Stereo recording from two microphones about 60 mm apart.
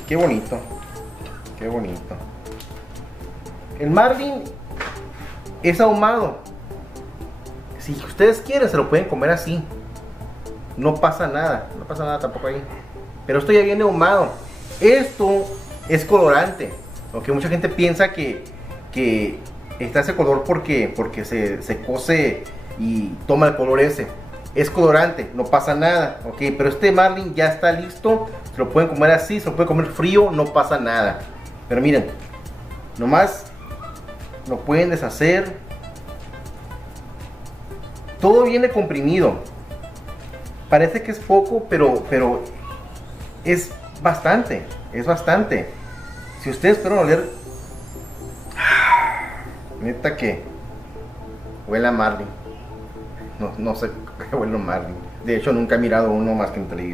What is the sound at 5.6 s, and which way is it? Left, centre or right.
A man's voice, centre.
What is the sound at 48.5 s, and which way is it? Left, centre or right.
Music, centre.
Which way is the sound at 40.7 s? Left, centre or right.
Centre.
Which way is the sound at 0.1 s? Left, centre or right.
Centre.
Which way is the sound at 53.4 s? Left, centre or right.
Centre.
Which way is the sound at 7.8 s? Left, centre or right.
Centre.